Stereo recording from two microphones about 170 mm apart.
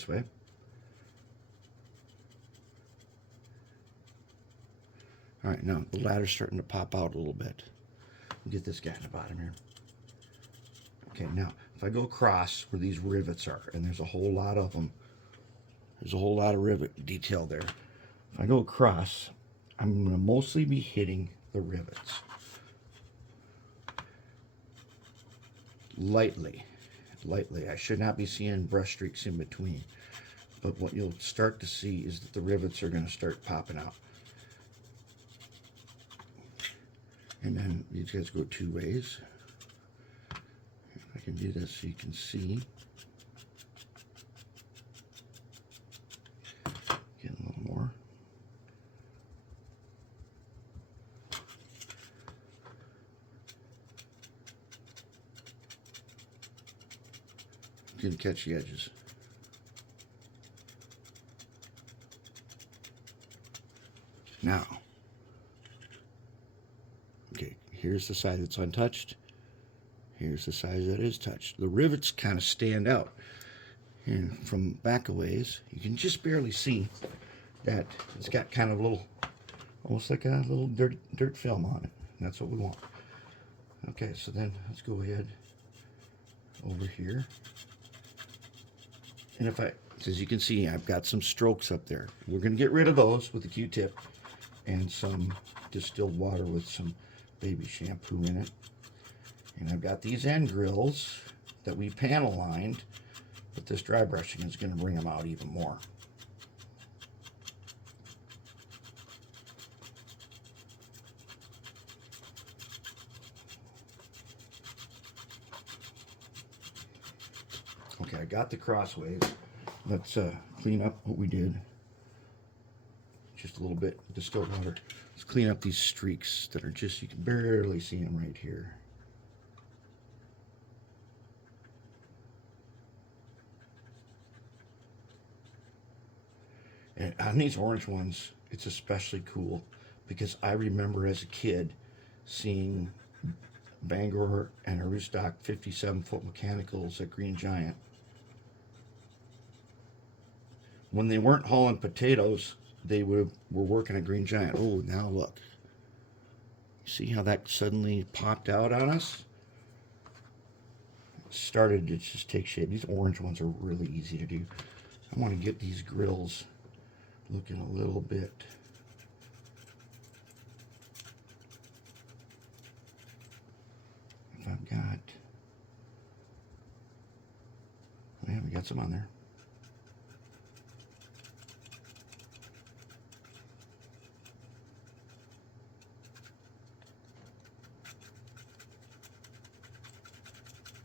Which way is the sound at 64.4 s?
55° right (ahead or behind).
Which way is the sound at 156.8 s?
45° right (ahead or behind).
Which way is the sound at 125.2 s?
80° right.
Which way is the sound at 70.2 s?
40° right (ahead or behind).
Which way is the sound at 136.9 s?
65° right (ahead or behind).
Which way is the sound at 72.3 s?
75° right (ahead or behind).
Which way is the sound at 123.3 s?
65° right (ahead or behind).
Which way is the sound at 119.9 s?
50° right (ahead or behind).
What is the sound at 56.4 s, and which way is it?
Scratch, 25° right (ahead or behind).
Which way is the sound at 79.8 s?
55° right (ahead or behind).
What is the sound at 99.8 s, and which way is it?
Speech, 65° right (ahead or behind).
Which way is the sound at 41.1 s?
90° right.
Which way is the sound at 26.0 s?
85° right.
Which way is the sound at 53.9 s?
25° right (ahead or behind).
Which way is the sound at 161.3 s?
65° right (ahead or behind).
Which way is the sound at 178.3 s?
60° right (ahead or behind).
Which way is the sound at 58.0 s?
90° right.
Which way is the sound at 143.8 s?
70° right (ahead or behind).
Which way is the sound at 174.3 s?
55° right (ahead or behind).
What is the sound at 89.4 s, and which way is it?
Speech, 65° right (ahead or behind).